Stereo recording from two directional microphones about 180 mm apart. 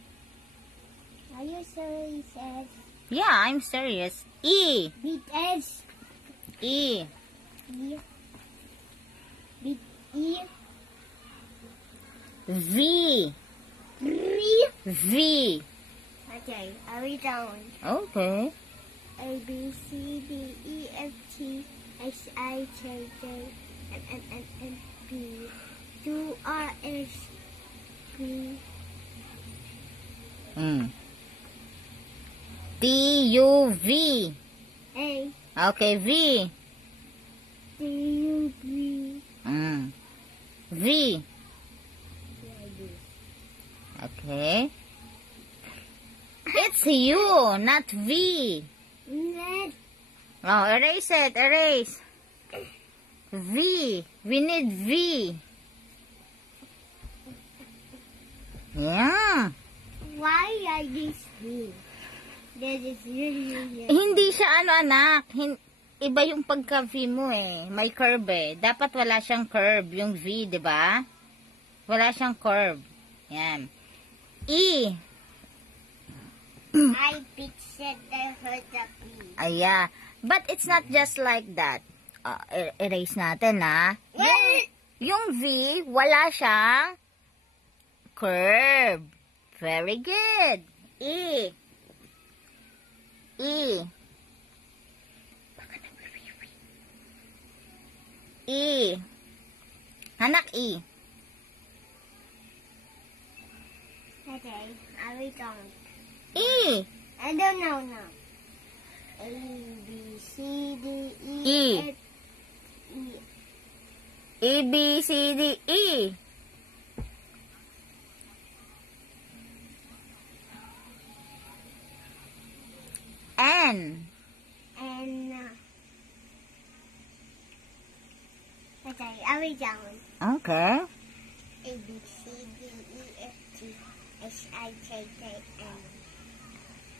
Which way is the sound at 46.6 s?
30° right (ahead or behind).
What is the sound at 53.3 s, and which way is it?
A woman's voice, 15° right (ahead or behind).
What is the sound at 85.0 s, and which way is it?
A woman's voice, 20° right (ahead or behind).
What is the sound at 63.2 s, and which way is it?
A woman's voice, 30° right (ahead or behind).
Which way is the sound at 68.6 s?
25° right (ahead or behind).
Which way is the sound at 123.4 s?
15° right (ahead or behind).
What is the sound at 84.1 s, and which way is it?
Child singing, 40° right (ahead or behind).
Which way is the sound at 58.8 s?
15° right (ahead or behind).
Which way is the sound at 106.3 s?
25° right (ahead or behind).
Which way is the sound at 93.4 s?
15° right (ahead or behind).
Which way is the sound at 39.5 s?
30° right (ahead or behind).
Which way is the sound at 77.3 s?
30° right (ahead or behind).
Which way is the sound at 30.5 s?
30° right (ahead or behind).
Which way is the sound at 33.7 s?
20° right (ahead or behind).